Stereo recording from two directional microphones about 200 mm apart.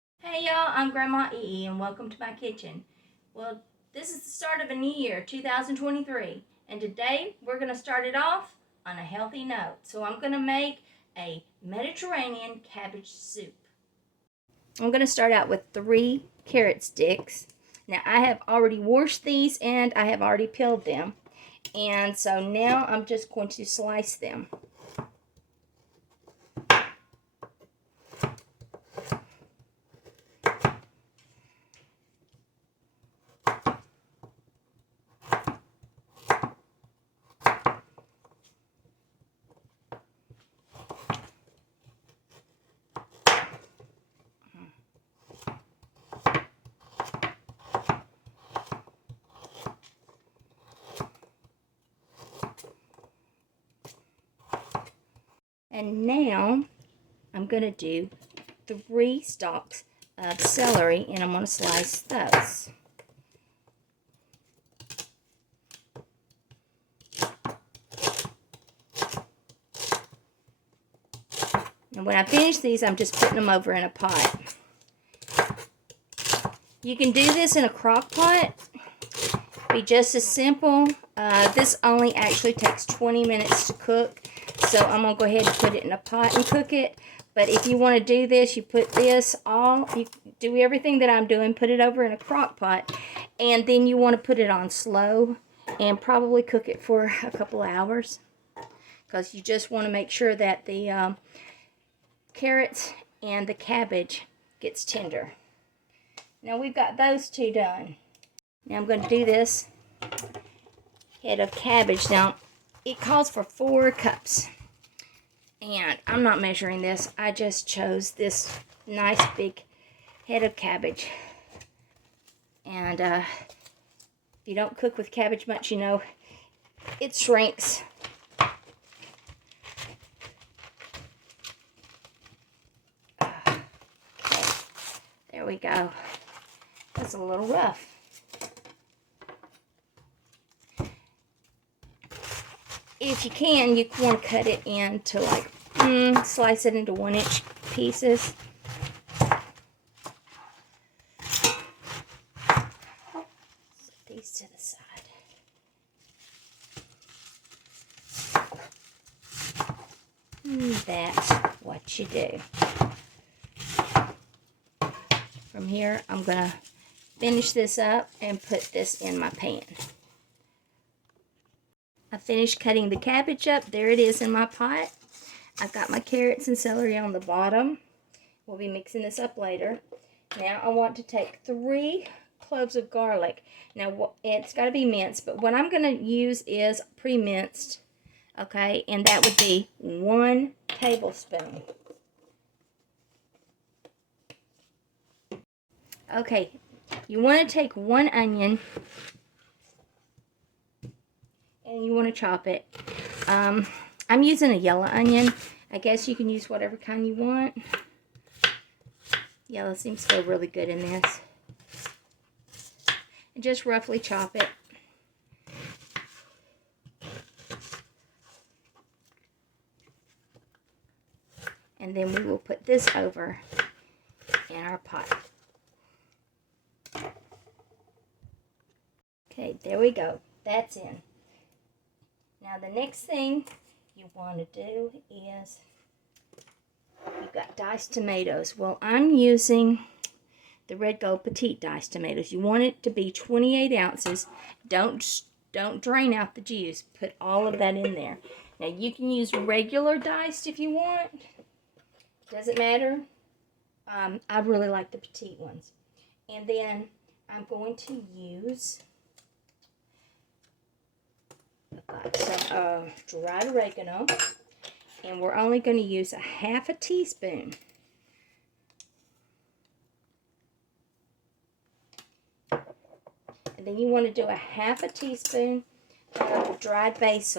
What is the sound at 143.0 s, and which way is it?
Speech, 45° right (ahead or behind).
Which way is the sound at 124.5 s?
40° right (ahead or behind).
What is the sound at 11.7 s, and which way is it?
A woman's voice, centre (ahead or behind).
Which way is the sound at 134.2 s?
15° right (ahead or behind).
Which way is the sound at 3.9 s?
Centre (ahead or behind).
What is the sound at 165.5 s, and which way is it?
Speech, 50° right (ahead or behind).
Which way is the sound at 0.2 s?
Centre (ahead or behind).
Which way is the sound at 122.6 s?
55° right (ahead or behind).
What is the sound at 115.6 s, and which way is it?
A woman's voice, 50° right (ahead or behind).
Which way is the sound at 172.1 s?
55° right (ahead or behind).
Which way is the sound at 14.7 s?
50° right (ahead or behind).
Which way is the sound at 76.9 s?
45° right (ahead or behind).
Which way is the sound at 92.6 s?
45° right (ahead or behind).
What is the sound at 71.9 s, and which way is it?
Speech, 45° right (ahead or behind).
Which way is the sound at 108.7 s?
55° right (ahead or behind).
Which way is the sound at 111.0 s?
30° right (ahead or behind).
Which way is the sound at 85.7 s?
45° right (ahead or behind).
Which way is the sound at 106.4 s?
45° right (ahead or behind).